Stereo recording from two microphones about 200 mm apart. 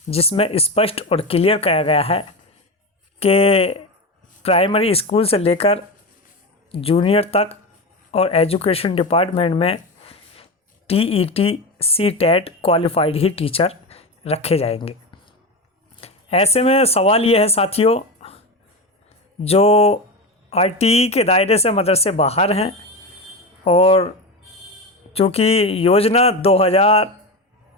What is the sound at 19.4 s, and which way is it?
A man's voice, 30° left (ahead or behind).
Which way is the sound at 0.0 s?
30° left (ahead or behind).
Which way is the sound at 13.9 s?
30° left (ahead or behind).